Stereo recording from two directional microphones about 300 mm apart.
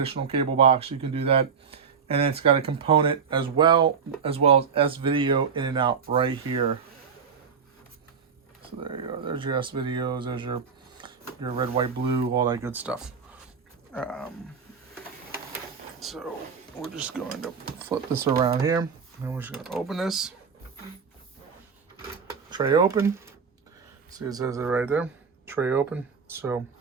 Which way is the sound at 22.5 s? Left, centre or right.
Centre.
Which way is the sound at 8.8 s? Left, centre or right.
Centre.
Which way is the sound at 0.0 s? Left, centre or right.
Centre.